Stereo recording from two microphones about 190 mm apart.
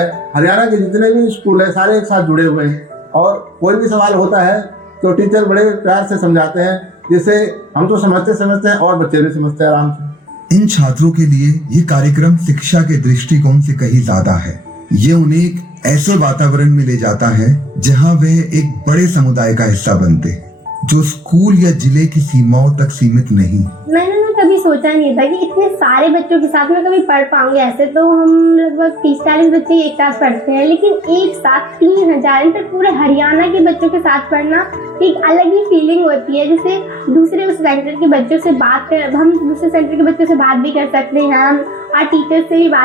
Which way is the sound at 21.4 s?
50° right (ahead or behind).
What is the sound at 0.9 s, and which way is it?
Speech, 50° right (ahead or behind).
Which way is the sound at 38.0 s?
50° right (ahead or behind).